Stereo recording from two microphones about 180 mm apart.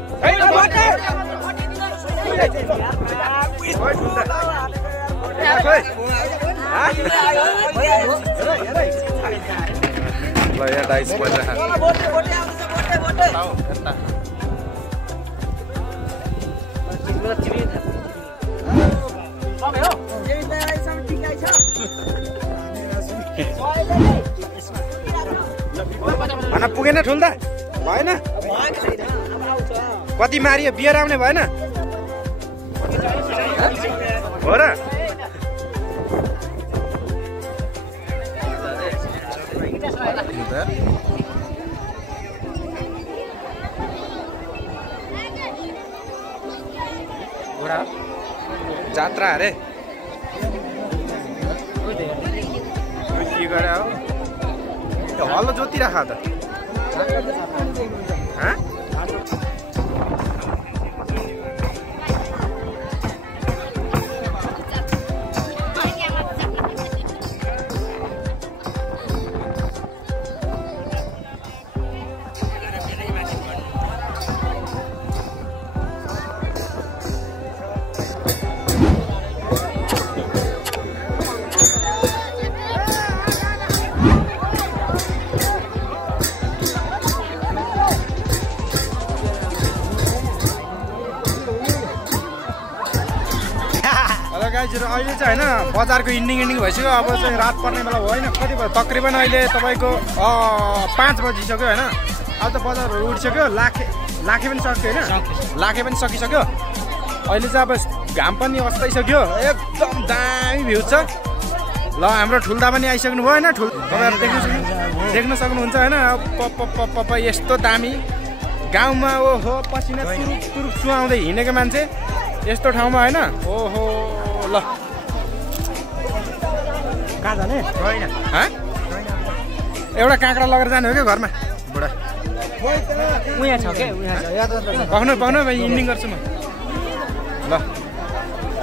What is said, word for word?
ल यहाँ डाइस खाना पुगेन ठुल्दा भएन कति मारियो बियर आउने भएन हो र जात्रा अरे के गरे हो हल जोति राखा त अहिले चाहिँ हैन बजारको इन्डिङ इन्डिङ भइसक्यो अब चाहिँ रात पर्ने बेला हो हैन कति भयो तकरिबन अहिले तपाईको पाँच बजिसक्यो हैन अब त बजारहरु उठिसक्यो लाखे लाखे पनि सक्यो हैन लाखे पनि सकिसक्यो अहिले चाहिँ अब घाम पनि अस्ताइसक्यो एकदम दामी भ्यू छ ल हाम्रो ठुल्दा पनि आइसक्नु भयो हैन ठुल तपाईहरु देख्न सक्नु देख्न सक्नुहुन्छ हैन पप पप पप यस्तो दामी गाउँमा ओहो पसिना तुरुक तुरुक सुहाउँदै हिँडेको मान्छे यस्तो ठाउँमा हैन ओहो ल कहाँ जाने होइन ह एउटा काँक्रा लगेर जाने हो के घरमा बुढा उहाँ छ के उहाँ छ यहाँ त पाउनु पाउनु भाइ इन्डिङ गर्छु म ल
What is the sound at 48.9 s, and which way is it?
A man's voice, 5° right (ahead or behind).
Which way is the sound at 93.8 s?
20° left (ahead or behind).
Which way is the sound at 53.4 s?
10° right (ahead or behind).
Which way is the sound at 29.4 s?
45° right (ahead or behind).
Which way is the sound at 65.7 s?
35° left (ahead or behind).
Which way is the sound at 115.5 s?
10° right (ahead or behind).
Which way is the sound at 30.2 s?
5° left (ahead or behind).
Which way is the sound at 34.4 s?
15° right (ahead or behind).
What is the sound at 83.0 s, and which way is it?
Music, 15° right (ahead or behind).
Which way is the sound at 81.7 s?
Centre (ahead or behind).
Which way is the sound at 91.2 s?
15° right (ahead or behind).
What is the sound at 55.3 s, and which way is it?
Speech, 10° right (ahead or behind).